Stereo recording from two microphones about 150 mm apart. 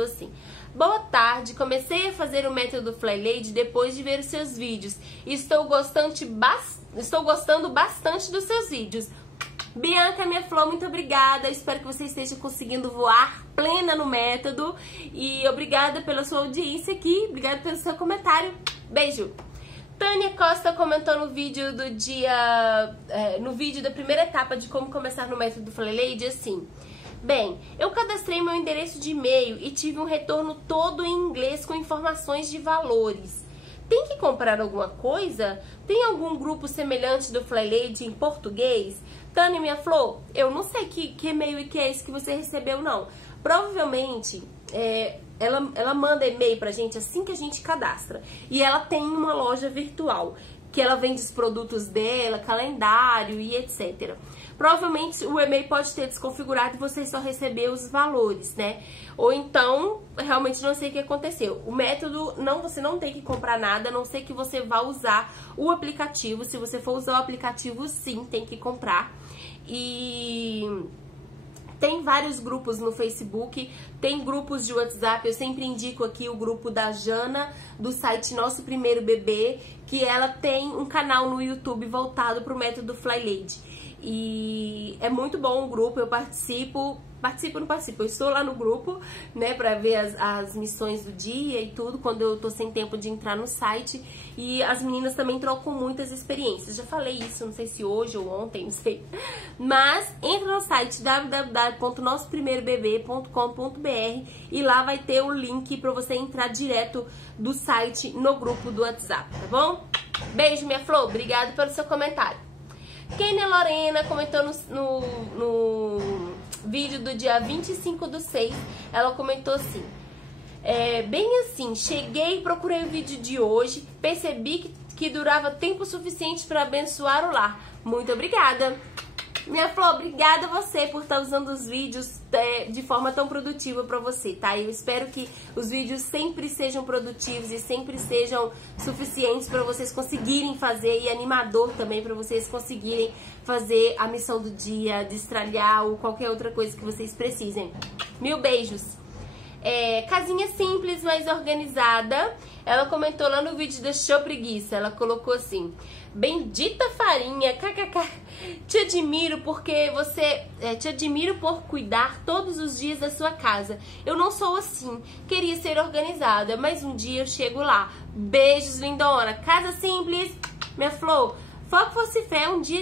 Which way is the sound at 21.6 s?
5° right (ahead or behind).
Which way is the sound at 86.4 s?
15° right (ahead or behind).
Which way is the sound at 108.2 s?
15° right (ahead or behind).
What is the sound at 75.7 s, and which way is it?
A woman's voice, centre (ahead or behind).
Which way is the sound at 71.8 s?
15° right (ahead or behind).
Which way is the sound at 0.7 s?
5° right (ahead or behind).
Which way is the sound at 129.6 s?
20° right (ahead or behind).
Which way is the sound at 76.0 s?
15° right (ahead or behind).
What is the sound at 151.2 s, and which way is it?
A woman's voice, 10° right (ahead or behind).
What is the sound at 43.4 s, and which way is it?
A woman's voice, 15° right (ahead or behind).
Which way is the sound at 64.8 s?
15° right (ahead or behind).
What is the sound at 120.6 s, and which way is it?
A woman's voice, 5° right (ahead or behind).